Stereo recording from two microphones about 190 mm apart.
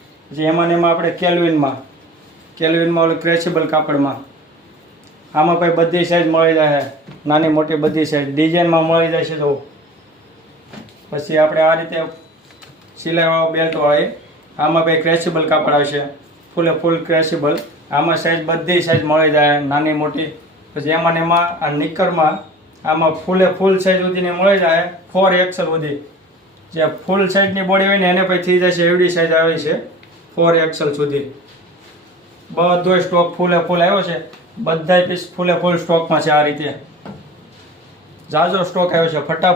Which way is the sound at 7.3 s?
15° right (ahead or behind).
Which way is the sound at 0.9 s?
15° right (ahead or behind).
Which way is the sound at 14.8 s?
10° right (ahead or behind).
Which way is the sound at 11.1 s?
15° right (ahead or behind).